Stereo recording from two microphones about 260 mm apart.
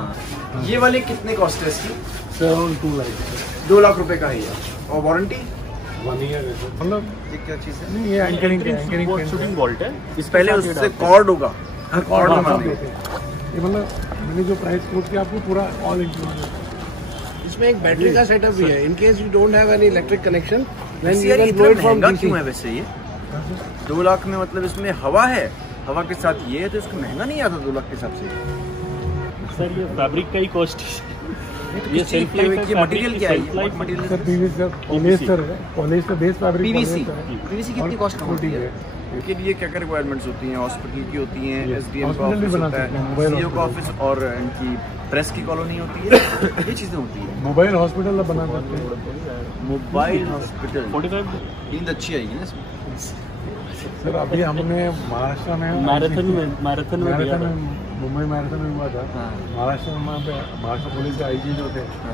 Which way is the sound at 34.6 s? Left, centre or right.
Centre.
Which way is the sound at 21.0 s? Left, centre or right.
Right.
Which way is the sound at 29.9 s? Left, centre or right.
Right.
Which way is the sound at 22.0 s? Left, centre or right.
Centre.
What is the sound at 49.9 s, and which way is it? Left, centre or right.
Speech, centre.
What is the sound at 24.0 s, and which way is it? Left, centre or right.
Speech, centre.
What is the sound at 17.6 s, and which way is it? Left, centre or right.
Speech, right.